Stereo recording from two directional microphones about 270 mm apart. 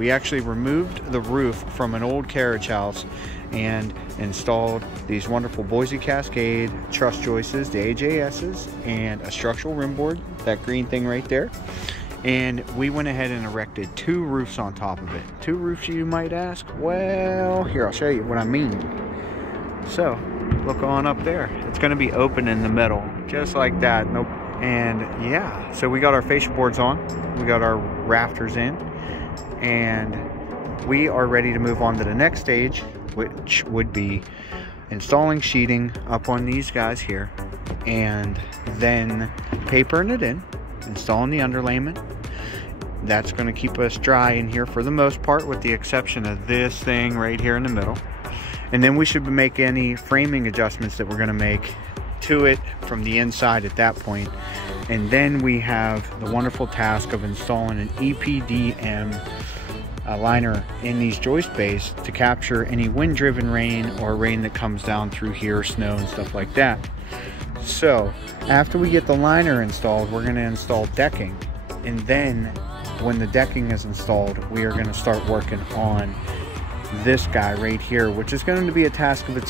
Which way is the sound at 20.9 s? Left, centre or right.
Centre.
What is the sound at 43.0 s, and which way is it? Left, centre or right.
Speech, centre.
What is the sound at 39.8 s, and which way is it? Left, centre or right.
Speech, centre.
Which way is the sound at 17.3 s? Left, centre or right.
Centre.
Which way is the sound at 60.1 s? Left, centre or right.
Centre.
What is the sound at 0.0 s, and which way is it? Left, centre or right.
Speech, centre.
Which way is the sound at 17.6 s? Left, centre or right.
Centre.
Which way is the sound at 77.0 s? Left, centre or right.
Centre.